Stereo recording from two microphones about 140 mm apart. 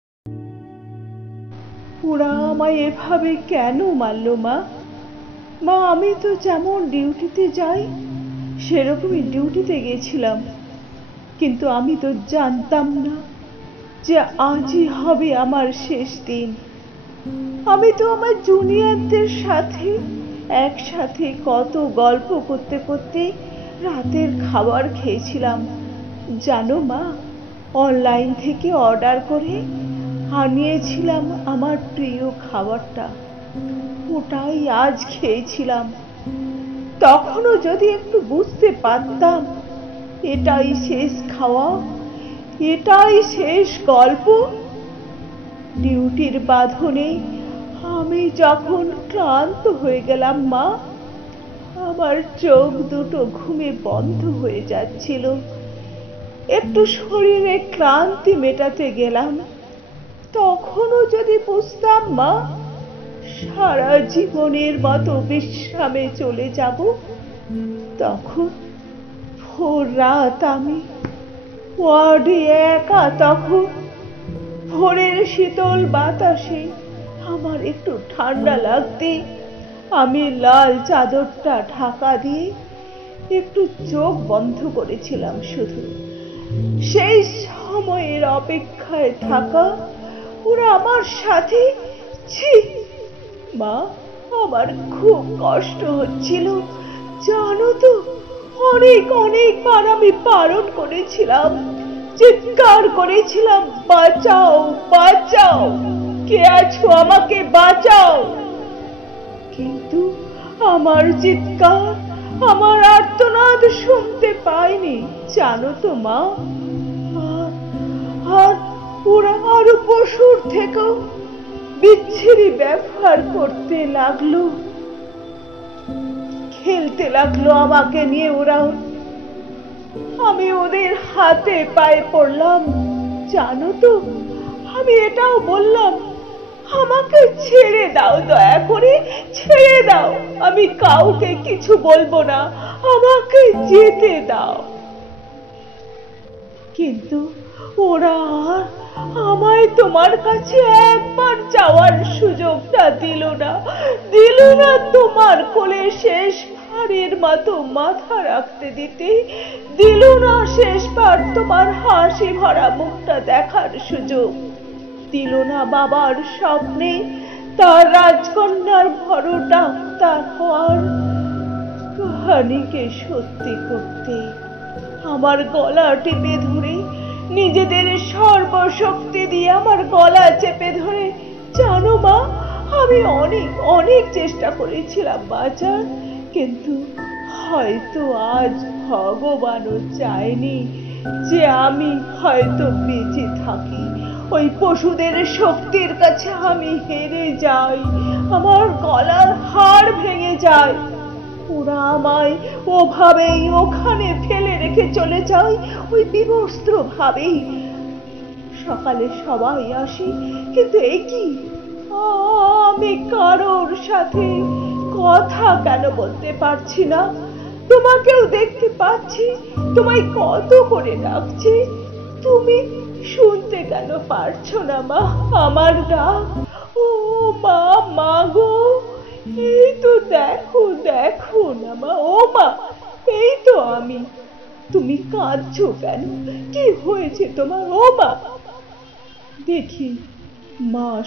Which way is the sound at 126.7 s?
50° right (ahead or behind).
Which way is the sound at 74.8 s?
40° right (ahead or behind).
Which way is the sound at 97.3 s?
45° right (ahead or behind).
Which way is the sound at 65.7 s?
50° right (ahead or behind).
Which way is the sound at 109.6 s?
Centre (ahead or behind).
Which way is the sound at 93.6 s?
20° right (ahead or behind).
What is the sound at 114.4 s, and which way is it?
A woman's voice, 50° right (ahead or behind).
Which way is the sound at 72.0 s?
45° right (ahead or behind).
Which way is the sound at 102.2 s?
45° right (ahead or behind).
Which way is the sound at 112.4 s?
50° right (ahead or behind).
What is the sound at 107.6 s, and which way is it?
A woman's voice, 45° right (ahead or behind).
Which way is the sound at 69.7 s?
45° right (ahead or behind).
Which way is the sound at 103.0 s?
60° right (ahead or behind).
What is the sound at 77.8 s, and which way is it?
A woman's voice, 45° right (ahead or behind).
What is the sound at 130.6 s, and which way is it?
A woman's voice, 45° right (ahead or behind).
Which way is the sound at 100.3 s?
50° right (ahead or behind).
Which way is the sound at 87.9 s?
50° right (ahead or behind).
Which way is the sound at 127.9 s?
50° right (ahead or behind).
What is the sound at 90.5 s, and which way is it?
A child's voice, 55° right (ahead or behind).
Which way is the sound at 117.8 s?
Centre (ahead or behind).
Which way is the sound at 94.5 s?
50° right (ahead or behind).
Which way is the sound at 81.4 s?
50° right (ahead or behind).